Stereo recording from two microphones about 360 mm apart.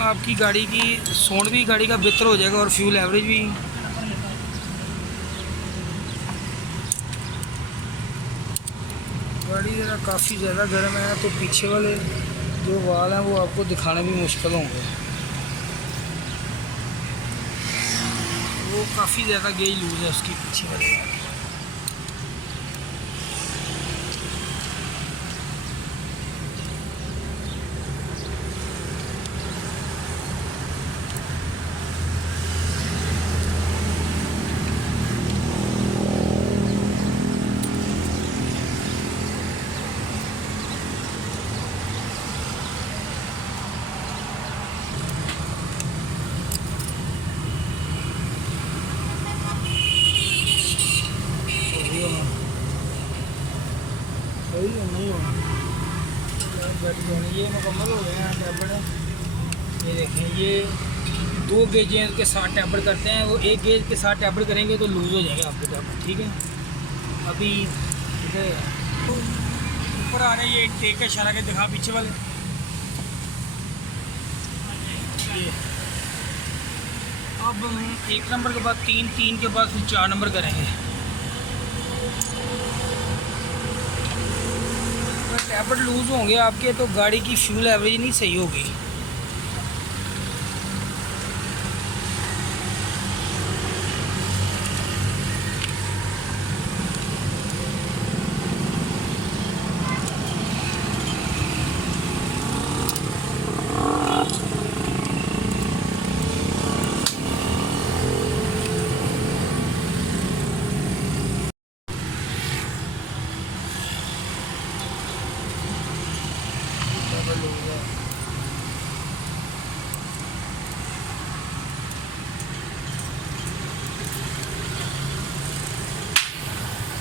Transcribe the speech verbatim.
आपकी गाड़ी की साउंड भी गाड़ी का बेहतर हो जाएगा और फ्यूल एवरेज भी। गाड़ी ज़रा काफ़ी ज़्यादा गर्म है तो पीछे वाले जो वाल हैं वो आपको दिखाने भी मुश्किल होंगे, वो काफ़ी ज़्यादा गेज लूज है उसकी पीछे वाले। नहीं होना ये मुकम्मल हो गए हैं टैबलेट। ये देखें, ये दो गेजें के साथ टैबलेट करते हैं, वो एक गेज के साथ टैबलेट करेंगे तो लूज़ हो जाएंगे आपके टैबलेट। ठीक है, अभी ऊपर आ रहे हैं, ये टेक का इशारा के दिखा पीछे वाले। ये अब हम एक नंबर के बाद तीन, तीन के बाद फिर चार नंबर करेंगे। टैबलेट लूज़ होंगे आपके तो गाड़ी की फ्यूल एवरेज नहीं सही होगी।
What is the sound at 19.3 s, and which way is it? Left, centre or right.
Speech, centre.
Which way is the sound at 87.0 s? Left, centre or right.
Centre.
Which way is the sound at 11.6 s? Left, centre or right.
Left.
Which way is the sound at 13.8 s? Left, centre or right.
Centre.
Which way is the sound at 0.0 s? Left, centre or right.
Centre.